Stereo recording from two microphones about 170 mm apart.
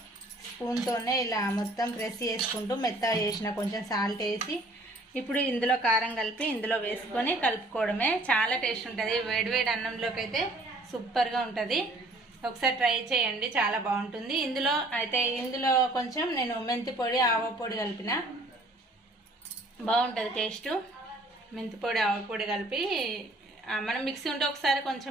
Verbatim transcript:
స్పూన్తోనే ఇలా మొత్తం ప్రెస్ చేసుకుంటూ మెత్తగా చేసిన కొంచెం సాల్ట్ వేసి ఇప్పుడు ఇందులో కారం కలిపి ఇందులో వేసుకొని కలుపుకోవడమే. చాలా టేస్ట్ ఉంటుంది. వేడివేడి అన్నంలోకి అయితే సూపర్గా ఉంటుంది. ఒకసారి ట్రై చేయండి, చాలా బాగుంటుంది. ఇందులో అయితే ఇందులో కొంచెం నేను మెంతి పొడి ఆవ పొడి కలిపిన, బాగుంటుంది టేస్ట్. మెంతి పొడి ఆవ పొడి కలిపి మనం మిక్సీ ఉంటే ఒకసారి కొంచెం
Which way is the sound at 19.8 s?
5° left (ahead or behind).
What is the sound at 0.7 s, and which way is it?
Speech, 20° left (ahead or behind).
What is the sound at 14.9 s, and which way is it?
A woman's voice, 15° left (ahead or behind).